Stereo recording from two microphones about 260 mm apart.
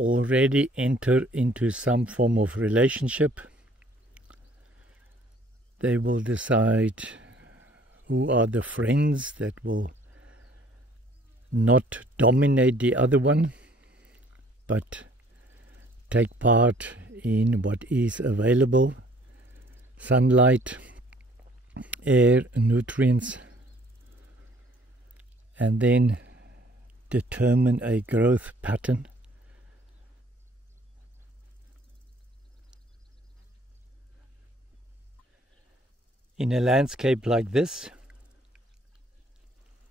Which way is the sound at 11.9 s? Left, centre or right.
Centre.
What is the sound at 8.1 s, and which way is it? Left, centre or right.
Speech, right.